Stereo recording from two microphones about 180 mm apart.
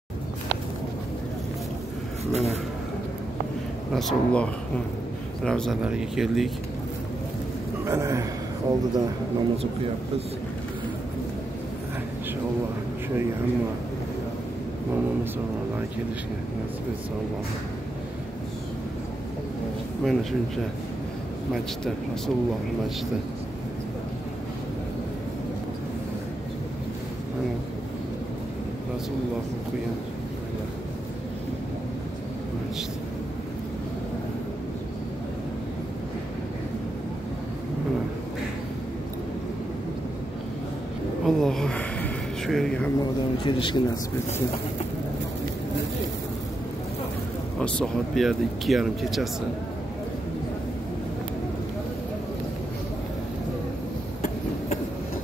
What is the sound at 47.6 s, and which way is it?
Speech, 5° left (ahead or behind).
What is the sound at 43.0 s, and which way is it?
A man's voice, 25° left (ahead or behind).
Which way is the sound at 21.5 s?
Centre (ahead or behind).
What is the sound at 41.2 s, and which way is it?
Speech, 5° left (ahead or behind).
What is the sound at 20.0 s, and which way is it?
Speech, centre (ahead or behind).